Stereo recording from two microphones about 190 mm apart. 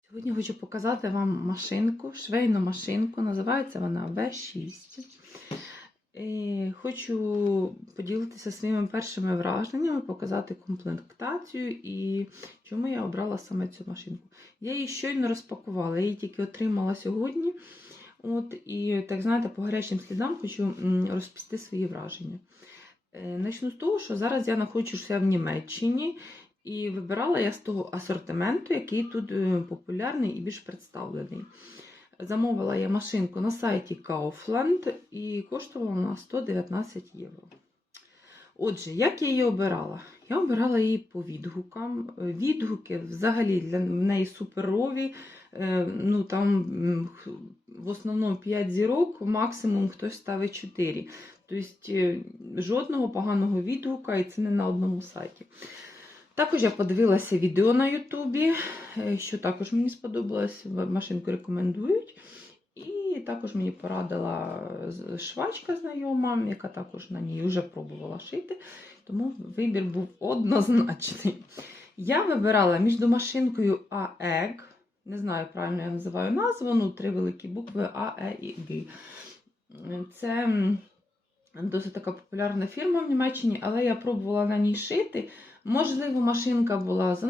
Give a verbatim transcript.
Сьогодні хочу показати вам машинку, швейну машинку, називається вона ве шість. І хочу поділитися своїми першими враженнями, показати комплектацію і чому я обрала саме цю машинку. Я її щойно розпакувала, я її тільки отримала сьогодні. От, і, так знаєте, по гарячим слідам хочу розповісти свої враження. Начну з того, що зараз я знаходжуся в Німеччині. І вибирала я з того асортименту, який тут популярний і більш представлений. Замовила я машинку на сайті Kaufland і коштувала вона сто дев'ятнадцять євро. Отже, як я її обирала? Я обирала її по відгукам. Відгуки взагалі для неї суперові. Ну, там в основному п'ять зірок, максимум хтось ставить чотири. Тобто жодного поганого відгука, і це не на одному сайті. Також я подивилася відео на ютубі, що також мені сподобалось, машинку рекомендують. І також мені порадила швачка знайома, яка також на ній вже пробувала шити. Тому вибір був однозначний. Я вибирала між машинкою а е ге, не знаю, правильно я називаю назву, ну три великі букви А, Е і Г. Це досить така популярна фірма в Німеччині, але я пробувала на ній шити. Можливо, машинка була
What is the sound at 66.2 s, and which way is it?
Speech, 15° right (ahead or behind).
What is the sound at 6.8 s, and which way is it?
Speech, 10° right (ahead or behind).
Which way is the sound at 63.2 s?
10° right (ahead or behind).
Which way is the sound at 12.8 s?
15° right (ahead or behind).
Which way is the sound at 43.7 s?
15° right (ahead or behind).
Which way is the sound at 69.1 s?
5° right (ahead or behind).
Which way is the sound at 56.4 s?
10° right (ahead or behind).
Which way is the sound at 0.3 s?
15° right (ahead or behind).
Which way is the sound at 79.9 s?
10° right (ahead or behind).